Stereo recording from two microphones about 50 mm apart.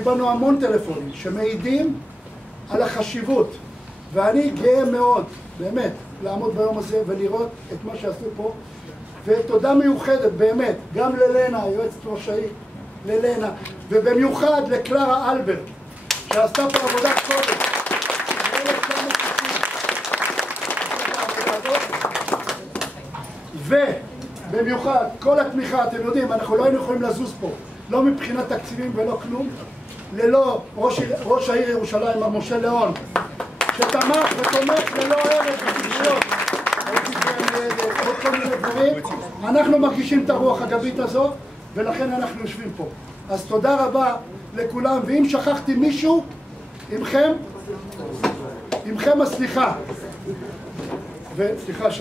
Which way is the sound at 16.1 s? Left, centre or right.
Centre.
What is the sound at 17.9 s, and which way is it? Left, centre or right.
Applause, left.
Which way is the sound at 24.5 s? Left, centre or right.
Centre.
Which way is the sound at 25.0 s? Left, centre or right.
Centre.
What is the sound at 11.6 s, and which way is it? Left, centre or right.
A man's voice, centre.